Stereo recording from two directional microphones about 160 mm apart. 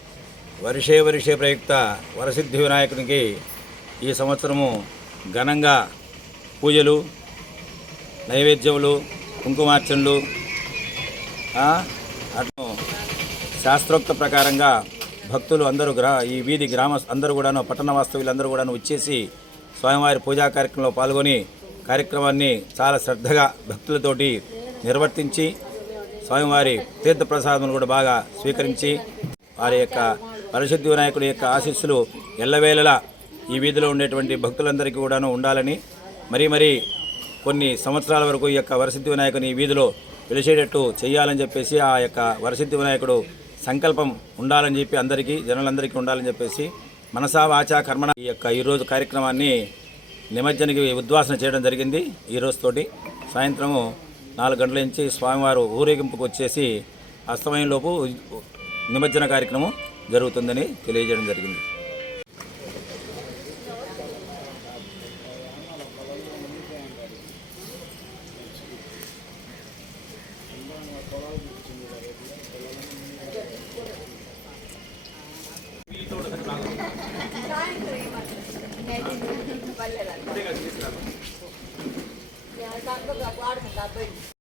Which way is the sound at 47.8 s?
10° left (ahead or behind).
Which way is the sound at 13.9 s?
10° left (ahead or behind).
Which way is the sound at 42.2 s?
15° left (ahead or behind).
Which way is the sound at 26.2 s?
15° left (ahead or behind).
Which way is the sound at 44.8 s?
10° left (ahead or behind).